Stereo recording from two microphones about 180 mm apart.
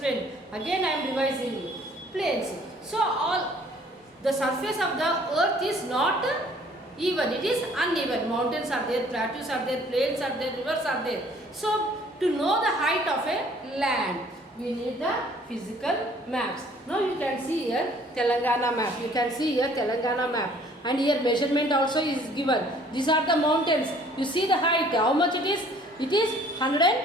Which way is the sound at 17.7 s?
5° left (ahead or behind).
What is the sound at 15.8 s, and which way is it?
A woman's voice, 5° left (ahead or behind).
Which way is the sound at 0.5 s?
5° right (ahead or behind).